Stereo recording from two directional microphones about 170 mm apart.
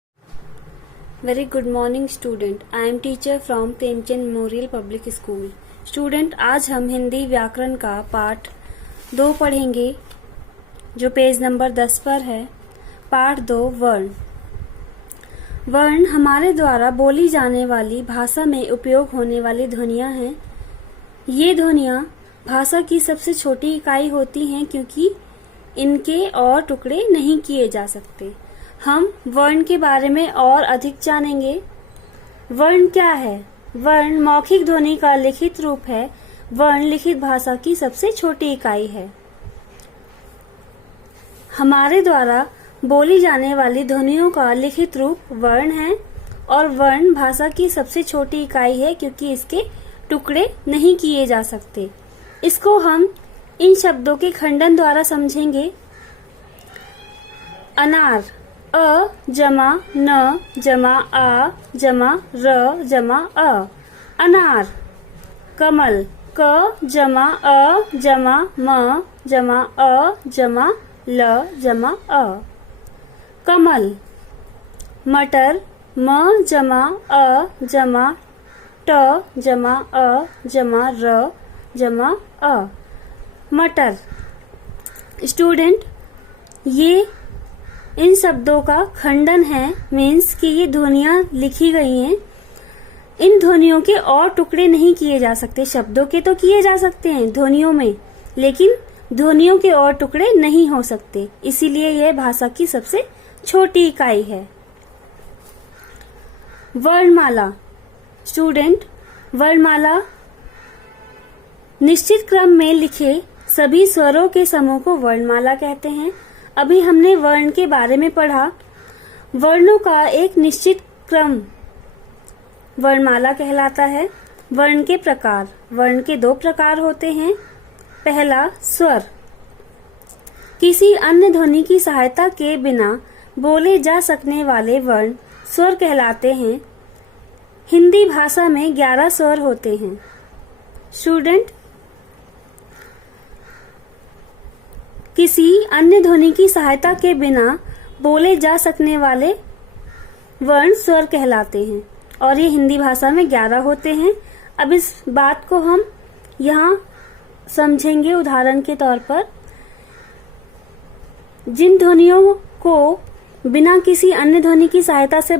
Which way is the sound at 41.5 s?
45° left (ahead or behind).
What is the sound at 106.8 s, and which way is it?
A woman's voice, 40° left (ahead or behind).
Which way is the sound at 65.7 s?
40° left (ahead or behind).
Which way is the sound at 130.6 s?
45° left (ahead or behind).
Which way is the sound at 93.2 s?
40° left (ahead or behind).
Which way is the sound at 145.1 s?
45° left (ahead or behind).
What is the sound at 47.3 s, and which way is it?
A woman's voice, 45° left (ahead or behind).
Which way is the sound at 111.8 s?
45° left (ahead or behind).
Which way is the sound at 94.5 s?
45° left (ahead or behind).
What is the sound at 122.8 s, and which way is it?
A woman's voice, 40° left (ahead or behind).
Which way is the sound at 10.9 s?
55° left (ahead or behind).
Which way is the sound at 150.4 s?
35° left (ahead or behind).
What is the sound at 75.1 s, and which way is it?
A woman's voice, 45° left (ahead or behind).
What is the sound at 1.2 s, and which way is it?
A woman's voice, 50° left (ahead or behind).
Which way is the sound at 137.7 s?
45° left (ahead or behind).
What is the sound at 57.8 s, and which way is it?
A woman's voice, 45° left (ahead or behind).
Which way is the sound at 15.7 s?
45° left (ahead or behind).